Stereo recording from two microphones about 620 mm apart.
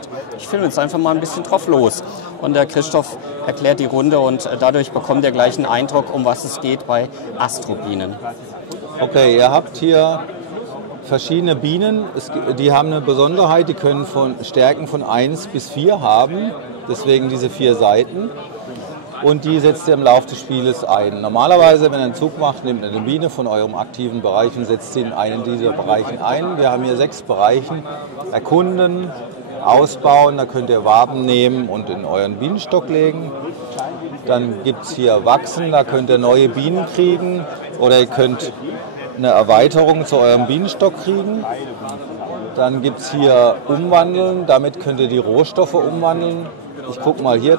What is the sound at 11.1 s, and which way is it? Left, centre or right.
Speech, right.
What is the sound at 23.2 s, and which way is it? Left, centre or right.
Speech, right.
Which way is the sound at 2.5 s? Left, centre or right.
Left.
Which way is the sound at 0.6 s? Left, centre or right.
Left.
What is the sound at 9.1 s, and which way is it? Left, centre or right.
Speech, right.